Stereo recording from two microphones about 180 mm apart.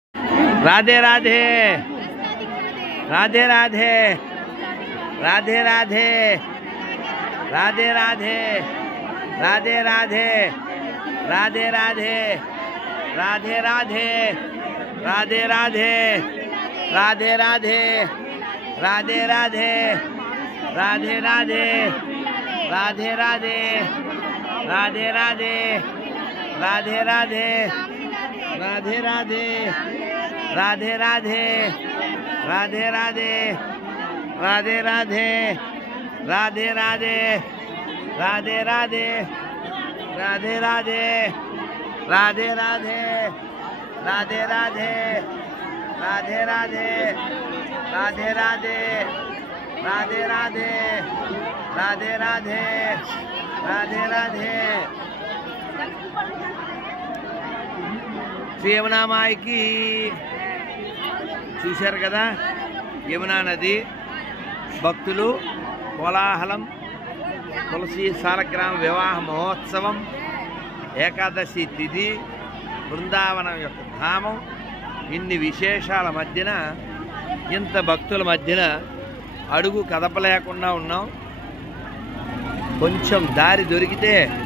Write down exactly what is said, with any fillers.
राधे राधे राधे राधे राधे राधे राधे राधे राधे राधे राधे राधे राधे राधे राधे राधे राधे राधे राधे राधे राधे राधे राधे राधे राधे राधे राधे राधे राधे राधे राधे राधे राधे राधे राधे राधे राधे राधे राधे राधे राधे राधे राधे राधे राधे राधे राधे राधे राधे राधे राधे राधे राधे राधे राधे राधे श्री यमुना माई की చూశారు కదా యమునా నది భక్తులు కోలాహలం తులసి సాలగ్రామ వివాహ మహోత్సవం ఏకాదశి తిథి బృందావనం యొక్క ధామం ఇన్ని విశేషాల మధ్యన ఇంత భక్తుల మధ్యన అడుగు కదపలేకుండా ఉన్నాం కొంచెం దారి దొరికితే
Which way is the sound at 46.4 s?
Centre (ahead or behind).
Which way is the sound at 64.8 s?
15° left (ahead or behind).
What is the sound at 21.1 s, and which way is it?
Speech, 5° left (ahead or behind).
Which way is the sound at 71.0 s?
10° left (ahead or behind).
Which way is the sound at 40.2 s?
10° left (ahead or behind).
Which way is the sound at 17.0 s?
20° left (ahead or behind).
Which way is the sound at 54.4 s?
15° left (ahead or behind).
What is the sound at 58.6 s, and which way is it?
Speech, 15° left (ahead or behind).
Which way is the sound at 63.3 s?
5° left (ahead or behind).